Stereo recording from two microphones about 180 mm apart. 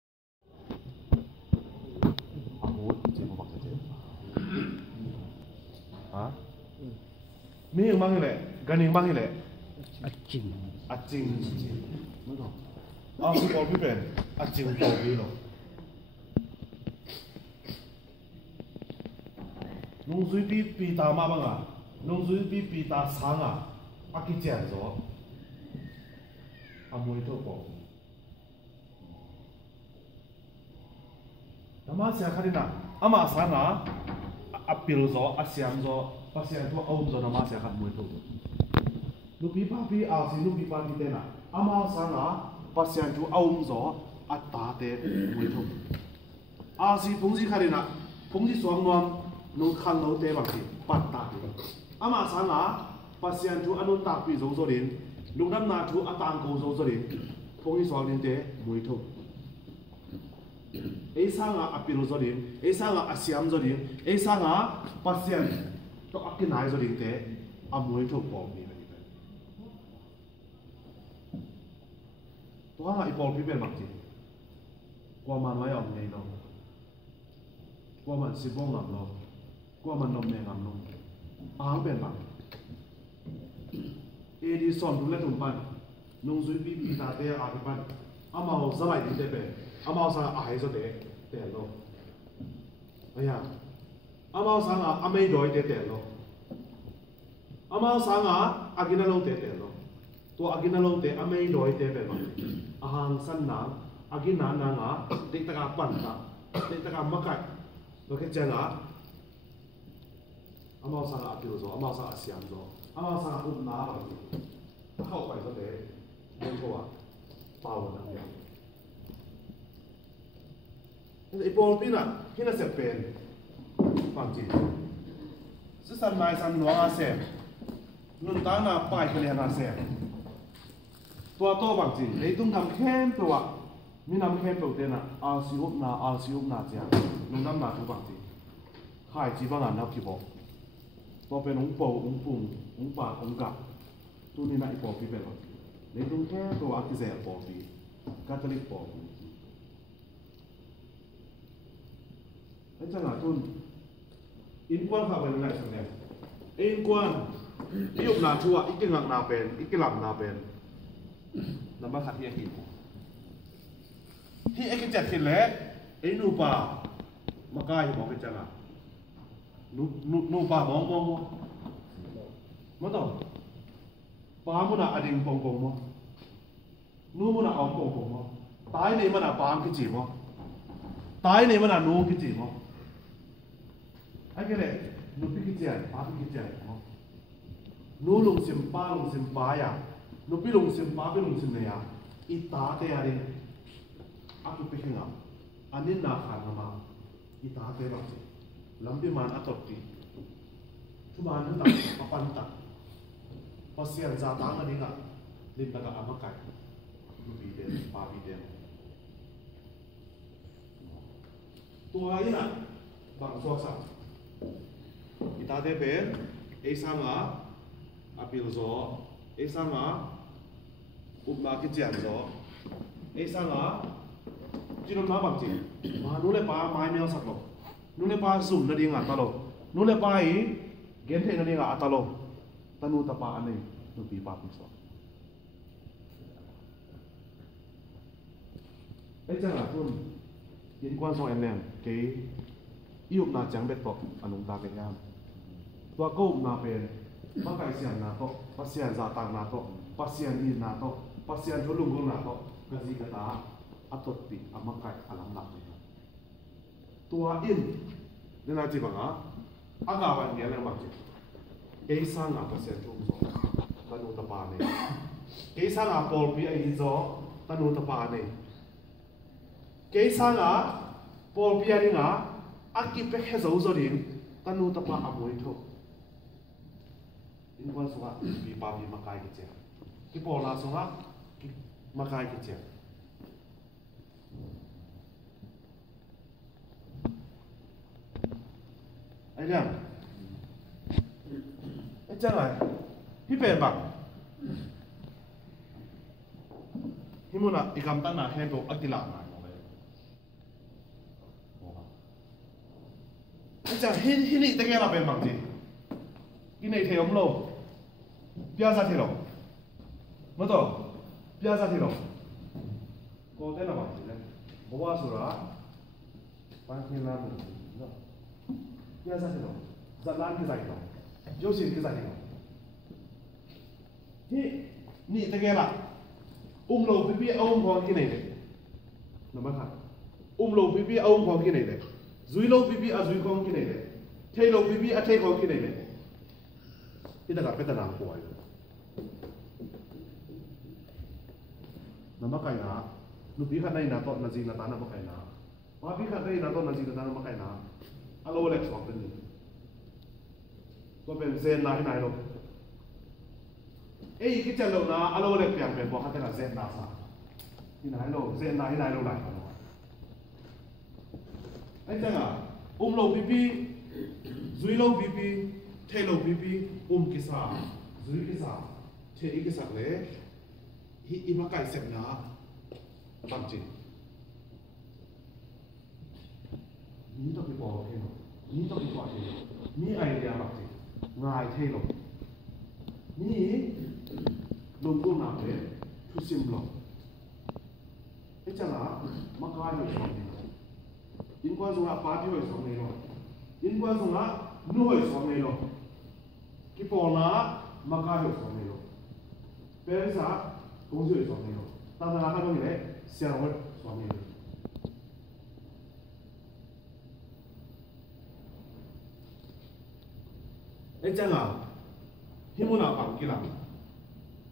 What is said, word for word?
Hah? Ni yang mang ile, ganing mang ile. Acing. Acing. Betul. Ah, people people. Acing people lo. Nung sui pi pi ta ma bang ah, nung sui pi pi ta sang ah, aki jian zo. Amu itu po. Nama siapa kali na? Ama sana. Apil zo, asyam zo, pasien tu om zo nama saya kat muitu. Lupi papi alsi lupi papi tena. Amal sana pasien tu om zo atta te muitu. Alsi fungsi karina, fungsi suang nuam nu kan nu te bangki patta. Ama sana pasien tu anu tapi zo zo lin, lungam na tu atang ko zo zo lin, fungsi suang lin te muitu. Esa nga apil zo din, esa nga asyam zo din, esa nga pasien to akinai zo din te amoy to pom ni ni. To nga ipol pipen makti. Kwa man mai om nei no. Kwa man sibong ngam no. Kwa man nom ne ngam no. Ang ben bang. E di som tu le tum pan. Nung sui pi pi ta te a pan. Ama ho salai di te pe. Amal sana ahai zo de de lo. Ayah. Amal sana amai doi de de lo. Amal sana agina lo de de lo. To agina lo de amai doi de be ma. Ahang san na agina na nga de ta ka pan ta. De ta ka makai. Lo ke janga. Amal sana apil zo, amal sana siam zo. Amal sana ut na ba. Ta khau pai zo de. Nên ko wa. Pao na ya. Ipol pina hina sepen pangji sesan mai san nuang ase nun ta na pai kalian ase tua to pangji leitung kam khem to wa minam khem to te na al siup na al siup na ja nun nam na tu pangji khai ji bang an na ki bo to pe nong po ong pung ong pa ong ga tu ni na ipol pi pe lo leitung khem to wa ki se po pi Catholic po anh chẳng thun in quan khảo về này thằng này in quan ví dụ nào chua ít cái ngạc nào bền ít cái làm nào bền làm bác khát hiện hiện thì anh cái chặt thịt lẽ ấy nụ bà mà cay thì bỏ cái chẳng à nụ nụ nụ bà bỏ mong mong mất rồi bà muốn là anh đình bồng bồng mong nụ muốn là ông bồng bồng mong tái này mà là bà cái gì mong tái này mà là nụ cái gì mong anh cái này nụ pi cái gì bà pi cái gì mong nụ lùng sim ba lùng sim ba ya nụ pi lùng sim ba pi lùng sim này à ít tá thế à đi aku pi cái nào anh nên nào khăn mà ít tá thế bao nhiêu lắm bi man atop ti tu man nó tặng papan tặng pasien za tang anh ngạ lên daga amakai nụ pi den ba pi den Tunga ina bang suaksa. Kita tepen esanga apil zo, esanga upma kijian zo, esanga jinon ma bang ji. Ma nule pa mai mel sak lo. Nule pa zoom na dinga talo. Nule pa i gente na dinga atalo. Tanu tapa ane nupi pa piso. Ấy chẳng là luôn liên quan sau em nè cái yêu na chẳng biết to anh ông ta cái nhang tua câu na bên bắt cái xiên na to bắt xiên giả tang na to bắt xiên đi na to bắt xiên cho lung lung na to cái gì cái ta atot ti amak cái alam na tua in nên là gì bằng á aga bạn nghe là bằng gì cái sang à bắt xiên chung rồi ta nuôi tập ba này cái sang à bol pi ai zo ta nuôi tập ba này cái sang à bol pi ai ngà aki pe he zo zo ring tanu tapa amoi tho in wa suwa bi ba bi makai ki che ki pola suwa ki makai ki che ai jang ai jang ai hi pe ba hi mo na ikam tan na he do akila na chẳng hi hi nị tên nghe là bên bằng gì cái này thấy ống lô bia ra thì rồi mất rồi bia ra thì rồi có tên là bằng gì đấy có bao số đó ban khi làm được rồi bia ra thì rồi giật lan cái giải rồi dấu xin cái giải rồi hi nị tên nghe là um lô với bia ông còn cái này này là mất hả um lô với bia ông còn cái này này Zui lo bibi a zui kong kine de, thay lo bibi a thay kong kine de. Kita nggak peta nang kuai. Nama kai na, nubi kan nai na to nazi na tanah makai na, mabi kan nai na to nazi na tanah makai na. Alo Alex waktu ni. Kau pen zen na hinai lo. Eh kita lo na alo Alex yang pen buat hati na zen na sa. Hinai lo zen na hinai lo lai. Anh chăng à, um lâu bibi, dưới lâu bibi, thay lâu bibi, um kisa, dưới kisa, thay kisa lẽ, hi ima kai xem na, bằng gì? Ní tao bị bỏ thế nào, ní tao bị bỏ thế nào, ní ai để bằng gì? Ngài thay lâu, ní lồng cung nào thế, thu sim lòng, anh chăng à, mắc ai rồi xong thế? In quan dùng là phá thì hồi sống này rồi, in quan dùng là nuôi hồi sống này rồi, cái bỏ lá mà cái hồi sống này rồi, bây giờ công sự hồi sống này rồi, ta ta làm cái gì đấy, xã hội sống này rồi. Anh chăng à, hi muốn nào bằng cái làm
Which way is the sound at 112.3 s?
20° left (ahead or behind).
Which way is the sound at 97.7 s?
20° left (ahead or behind).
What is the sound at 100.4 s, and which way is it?
A man's voice, 20° left (ahead or behind).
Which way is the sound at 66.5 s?
20° left (ahead or behind).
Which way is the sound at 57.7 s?
20° left (ahead or behind).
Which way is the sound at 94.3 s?
20° left (ahead or behind).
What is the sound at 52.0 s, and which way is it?
A man's voice, 20° left (ahead or behind).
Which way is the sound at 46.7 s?
10° left (ahead or behind).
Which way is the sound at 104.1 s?
20° left (ahead or behind).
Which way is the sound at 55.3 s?
20° left (ahead or behind).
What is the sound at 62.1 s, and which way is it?
A man's voice, 20° left (ahead or behind).